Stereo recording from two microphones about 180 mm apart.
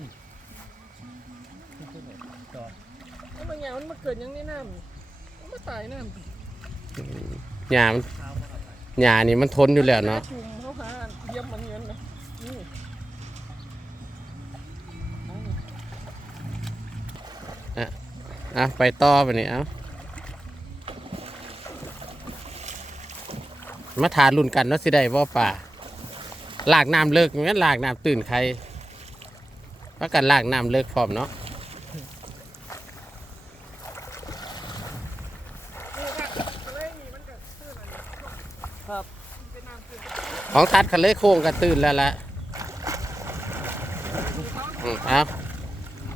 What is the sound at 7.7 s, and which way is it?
Speech, centre (ahead or behind).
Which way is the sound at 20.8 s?
30° right (ahead or behind).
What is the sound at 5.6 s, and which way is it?
Speech, centre (ahead or behind).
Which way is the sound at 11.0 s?
5° left (ahead or behind).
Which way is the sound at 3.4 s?
Centre (ahead or behind).